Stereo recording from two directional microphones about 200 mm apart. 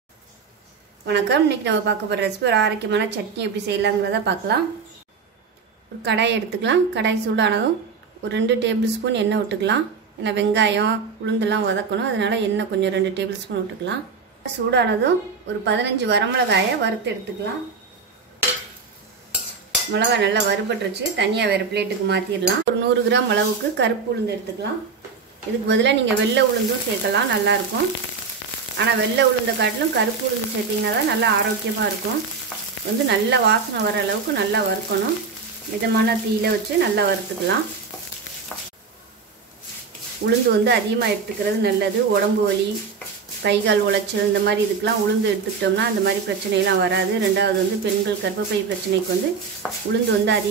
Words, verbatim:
வணக்கம். இன்னைக்கு நம்ம பார்க்க போகிற ரெசிபி ஒரு ஆரோக்கியமான சட்னி எப்படி செய்யலாங்கிறத பார்க்கலாம். ஒரு கடாய் எடுத்துக்கலாம். கடாய் சூடானதும் ஒரு ரெண்டு டேபிள் ஸ்பூன் எண்ணெய் விட்டுக்கலாம். ஏன்னா வெங்காயம் உளுந்தெல்லாம் வதக்கணும், அதனால எண்ணெய் கொஞ்சம் ரெண்டு டேபிள் ஸ்பூன் விட்டுக்கலாம். சூடானதும் ஒரு பதினஞ்சு வரமிளகாயை வறுத்து எடுத்துக்கலாம். மிளகா நல்லா வறுபட்டுருச்சு, தனியாக வேறு பிளேட்டுக்கு மாற்றிடலாம். ஒரு நூறு கிராம் அளவுக்கு கருப்பு உளுந்து எடுத்துக்கலாம். இதுக்கு பதிலாக நீங்கள் வெள்ளை உளுந்தும் சேர்க்கலாம், நல்லாயிருக்கும். ஆனால் வெள்ளை உளுந்தை காட்டிலும் கருப்பு உளுந்து சேர்த்திங்கன்னா தான் நல்லா ஆரோக்கியமாக இருக்கும். வந்து நல்லா வாசனை வர அளவுக்கு நல்லா வறுக்கணும். மிதமான தீயில வச்சு நல்லா வறுத்துக்கலாம். உளுந்து வந்து அதிகமாக எடுத்துக்கிறது நல்லது. உடம்பு வலி, கைகால் உளைச்சல் இந்த மாதிரி இதுக்கெலாம் உளுந்து எடுத்துக்கிட்டோம்னா அந்த மாதிரி பிரச்சனைலாம் வராது. ரெண்டாவது வந்து பெண்கள் கர்ப்பப்பை பிரச்சனைக்கு வந்து உளுந்து வந்து அதிக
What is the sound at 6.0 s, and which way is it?
A woman's voice, 60° right (ahead or behind).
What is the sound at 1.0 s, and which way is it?
A woman's voice, 55° right (ahead or behind).